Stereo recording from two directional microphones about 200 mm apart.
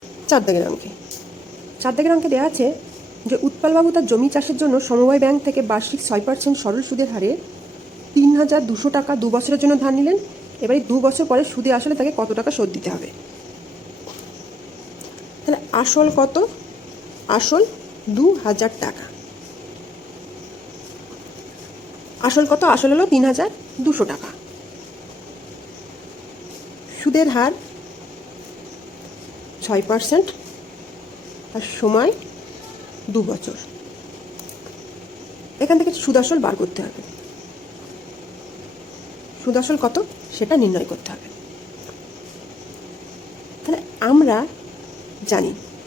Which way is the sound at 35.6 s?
15° left (ahead or behind).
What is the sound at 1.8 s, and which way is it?
Speech, 10° right (ahead or behind).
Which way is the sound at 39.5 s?
15° left (ahead or behind).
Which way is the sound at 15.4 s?
25° left (ahead or behind).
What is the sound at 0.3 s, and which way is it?
A woman's voice, 20° left (ahead or behind).